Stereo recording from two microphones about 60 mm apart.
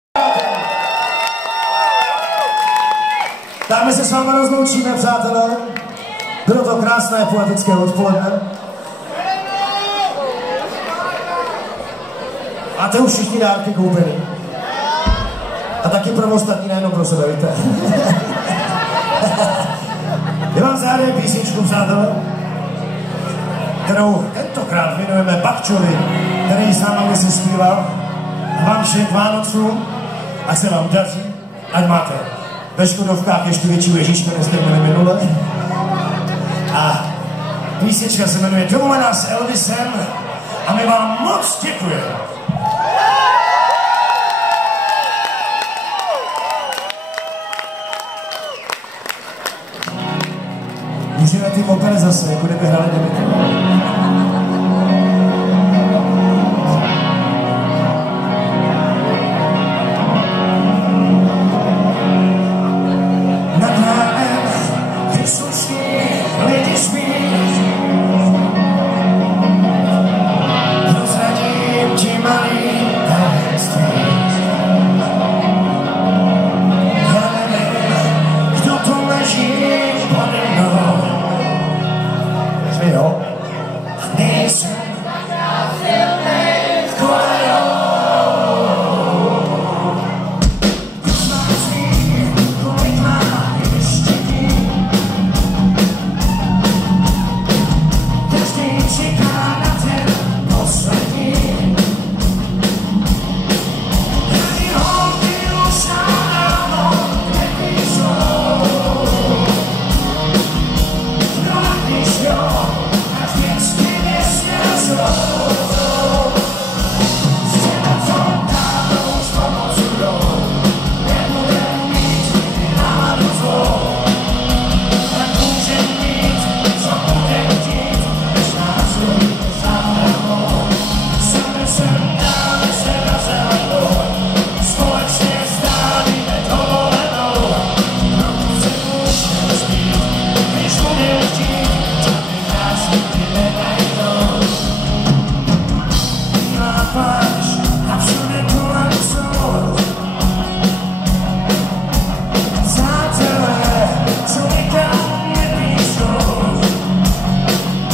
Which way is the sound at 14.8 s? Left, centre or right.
Left.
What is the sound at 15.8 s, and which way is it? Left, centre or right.
A man's voice, right.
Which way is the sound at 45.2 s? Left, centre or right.
Left.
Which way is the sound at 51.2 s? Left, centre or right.
Right.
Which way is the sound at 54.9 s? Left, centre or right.
Right.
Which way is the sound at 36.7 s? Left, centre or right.
Right.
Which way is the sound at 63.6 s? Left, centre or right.
Right.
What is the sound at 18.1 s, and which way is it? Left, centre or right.
Chatter, left.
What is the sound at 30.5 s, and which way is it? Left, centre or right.
A man's voice, right.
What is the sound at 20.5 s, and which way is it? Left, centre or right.
A man's voice, right.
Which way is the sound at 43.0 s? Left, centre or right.
Centre.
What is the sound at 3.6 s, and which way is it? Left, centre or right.
A man's voice, right.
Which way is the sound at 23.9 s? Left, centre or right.
Right.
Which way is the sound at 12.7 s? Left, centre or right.
Right.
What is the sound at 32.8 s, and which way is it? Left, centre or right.
A man's voice, right.